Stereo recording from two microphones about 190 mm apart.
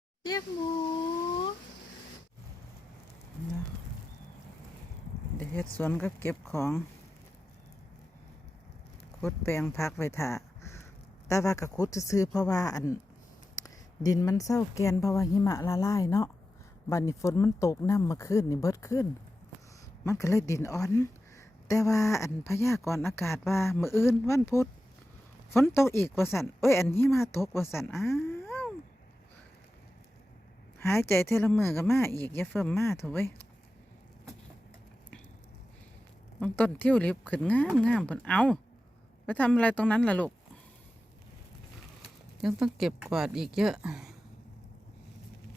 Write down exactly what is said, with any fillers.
เรียกหมูเดี๋ยวเฮ็ดสวนก็เก็บของขุดแปลงพักไว้ถ่าแต่ว่ากับขุดจะซื้อเพราะว่าอันดินมันเศร้าแกนเพราะว่าหิมะละลายเนาะบัดนี้ฝนมันตกน้ำมาขึ้นนี่เบิดขึ้นมันก็เลยดินอ่อนแต่ว่าอันพยากรณ์อากาศว่ามื้ออื่นวันพุธฝนตกอีกว่าสั่นโอ้ยอันหิมะตกว่าสั่นอ้าวหายใจเทละมือก็มาอีกอย่าเฟิ่มมาเถอะเว้ยบางต้นทิวลิปขึ้นงามงามผลเอาไปทำอะไรตรงนั้นล่ะลูกยังต้องเก็บกวาดอีกเยอะ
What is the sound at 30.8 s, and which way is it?
Speech, 15° left (ahead or behind).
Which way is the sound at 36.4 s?
5° left (ahead or behind).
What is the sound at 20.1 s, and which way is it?
A woman's voice, 15° left (ahead or behind).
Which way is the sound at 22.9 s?
15° left (ahead or behind).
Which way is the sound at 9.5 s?
15° left (ahead or behind).